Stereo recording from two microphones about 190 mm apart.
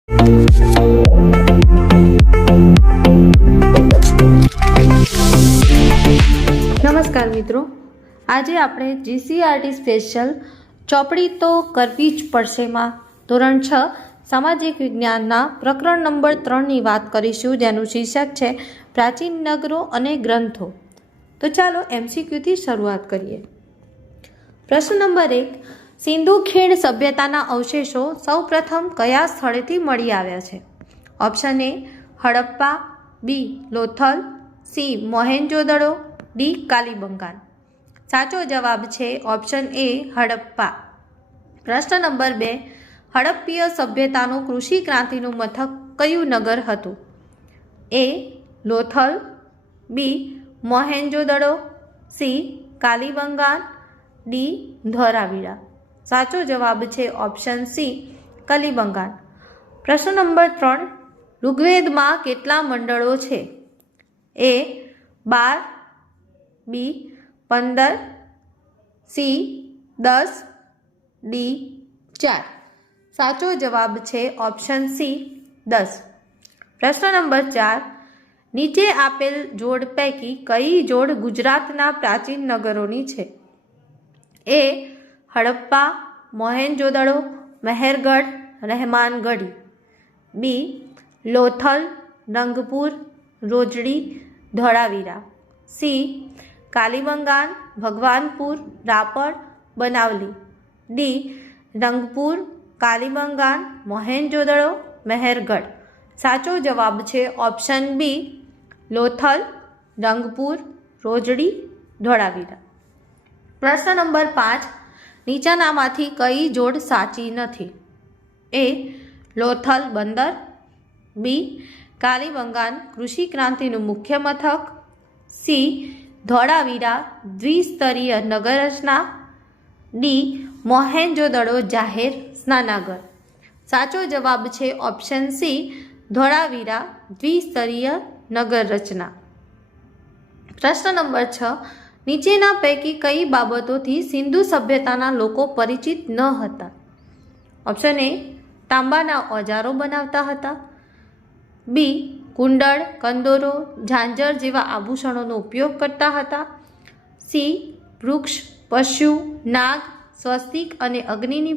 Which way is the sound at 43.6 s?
5° right (ahead or behind).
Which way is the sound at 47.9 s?
10° right (ahead or behind).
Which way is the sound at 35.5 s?
5° right (ahead or behind).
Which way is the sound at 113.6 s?
5° right (ahead or behind).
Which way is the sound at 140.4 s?
5° right (ahead or behind).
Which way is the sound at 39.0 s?
40° left (ahead or behind).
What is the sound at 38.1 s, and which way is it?
A woman's voice, 5° right (ahead or behind).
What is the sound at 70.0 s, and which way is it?
A woman's voice, 15° right (ahead or behind).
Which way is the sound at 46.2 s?
Centre (ahead or behind).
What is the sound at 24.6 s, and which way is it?
A woman's voice, centre (ahead or behind).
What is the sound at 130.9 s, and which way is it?
A woman's voice, 5° right (ahead or behind).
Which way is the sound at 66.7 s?
10° right (ahead or behind).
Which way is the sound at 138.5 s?
5° right (ahead or behind).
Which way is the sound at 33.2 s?
45° left (ahead or behind).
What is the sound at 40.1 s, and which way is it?
A woman's voice, 5° right (ahead or behind).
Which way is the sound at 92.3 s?
10° right (ahead or behind).